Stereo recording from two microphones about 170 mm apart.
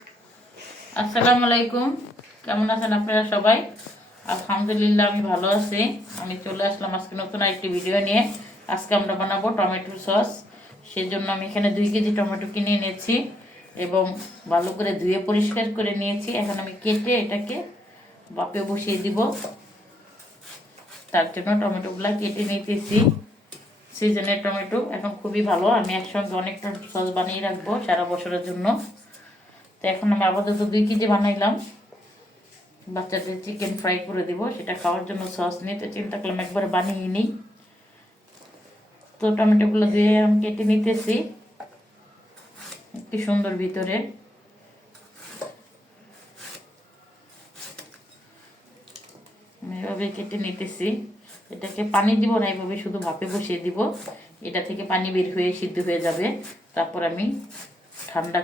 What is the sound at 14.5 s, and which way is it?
Speech, 10° left (ahead or behind).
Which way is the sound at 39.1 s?
10° left (ahead or behind).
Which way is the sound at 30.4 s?
25° left (ahead or behind).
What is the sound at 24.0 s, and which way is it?
Speech, 20° left (ahead or behind).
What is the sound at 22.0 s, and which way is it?
Speech, 15° left (ahead or behind).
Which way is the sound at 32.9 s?
20° left (ahead or behind).